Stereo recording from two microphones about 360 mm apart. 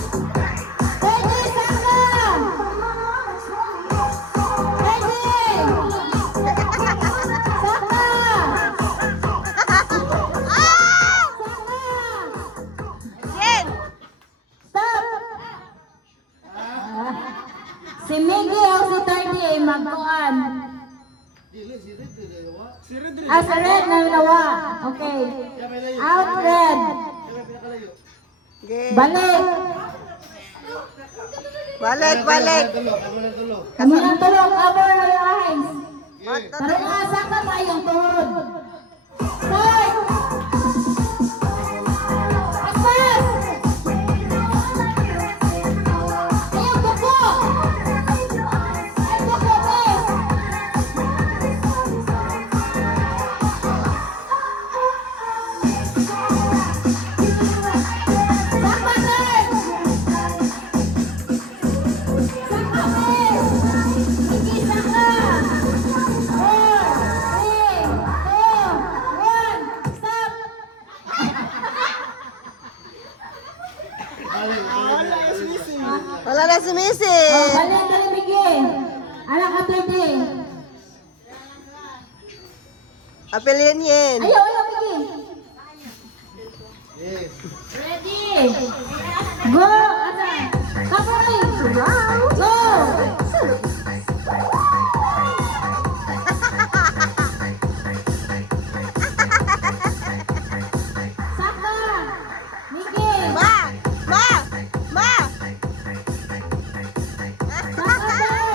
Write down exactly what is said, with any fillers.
Si Miggy o si thirty magkuan. Ah, si Red na nawa. Okay. Out Red. Balik. Balik, balik. Kamu nang tulog, cover your eyes. Pero nga, saka tayong tuhod. Start! Asas! Ayong buko! Ayong buko, bes! Saka, third! Saka, bes! Hindi, saka! Four, three, two, one, stop! Wala na si Missy. Oh, balik, balik, Miggy. Anak ka thirty. Apelian yan. Ayaw, ayaw, Miggy. Ready. Go, anak. Covering. Go. Saka. Miggy. Ma, ma, ma.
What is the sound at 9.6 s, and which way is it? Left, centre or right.
Music, centre.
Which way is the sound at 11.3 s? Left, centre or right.
Centre.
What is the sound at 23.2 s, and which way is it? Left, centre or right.
Speech, centre.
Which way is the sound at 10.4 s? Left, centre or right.
Centre.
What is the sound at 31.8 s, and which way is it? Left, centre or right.
A woman's voice, centre.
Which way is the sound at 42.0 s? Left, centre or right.
Centre.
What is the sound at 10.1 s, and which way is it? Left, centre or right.
Music, centre.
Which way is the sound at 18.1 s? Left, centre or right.
Centre.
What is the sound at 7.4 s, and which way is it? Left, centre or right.
Music, centre.